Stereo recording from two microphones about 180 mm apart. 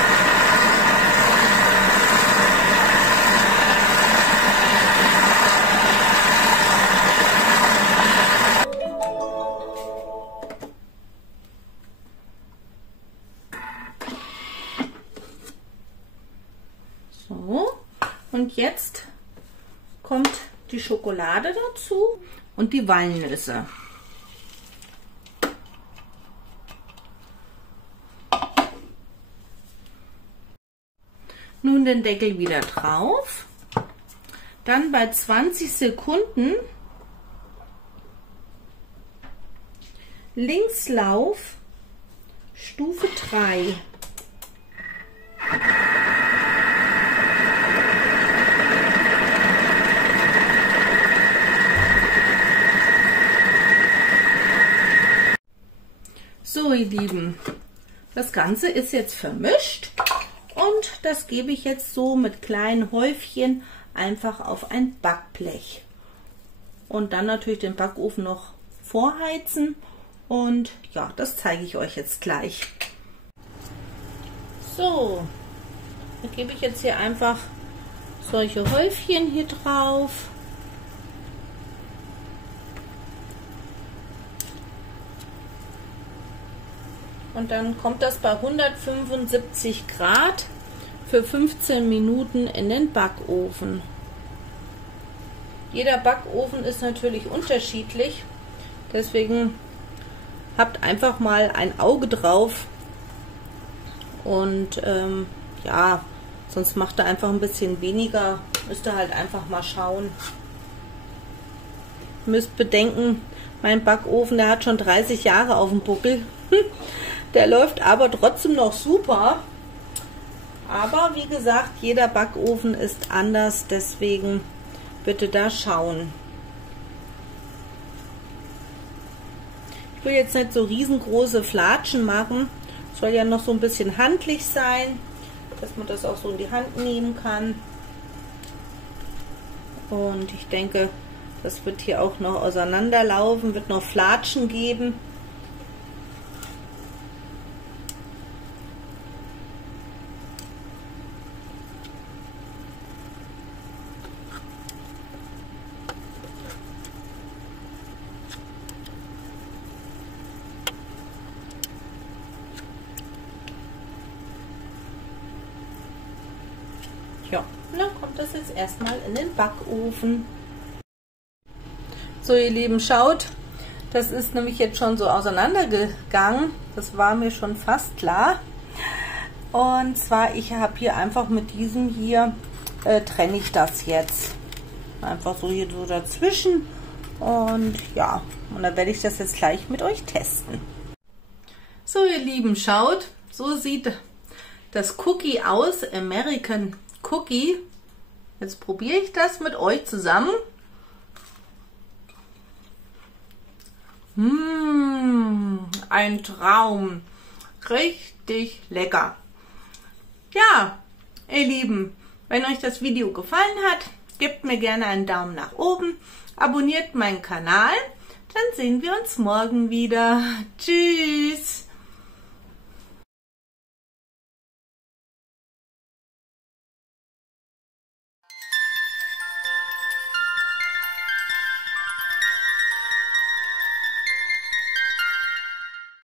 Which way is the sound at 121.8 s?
35° right (ahead or behind).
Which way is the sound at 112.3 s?
35° right (ahead or behind).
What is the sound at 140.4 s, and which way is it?
Speech, 45° right (ahead or behind).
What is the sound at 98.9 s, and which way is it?
A woman's voice, 35° right (ahead or behind).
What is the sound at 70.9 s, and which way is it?
Speech, 45° right (ahead or behind).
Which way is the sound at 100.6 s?
35° right (ahead or behind).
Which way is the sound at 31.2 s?
65° right (ahead or behind).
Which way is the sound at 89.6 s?
40° right (ahead or behind).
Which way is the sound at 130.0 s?
40° right (ahead or behind).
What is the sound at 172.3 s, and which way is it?
Speech, 15° right (ahead or behind).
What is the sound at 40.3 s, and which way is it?
Speech, 45° right (ahead or behind).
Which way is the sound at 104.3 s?
30° right (ahead or behind).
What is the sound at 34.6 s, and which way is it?
A woman's voice, 55° right (ahead or behind).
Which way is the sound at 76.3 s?
40° right (ahead or behind).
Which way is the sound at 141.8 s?
40° right (ahead or behind).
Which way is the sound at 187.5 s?
15° right (ahead or behind).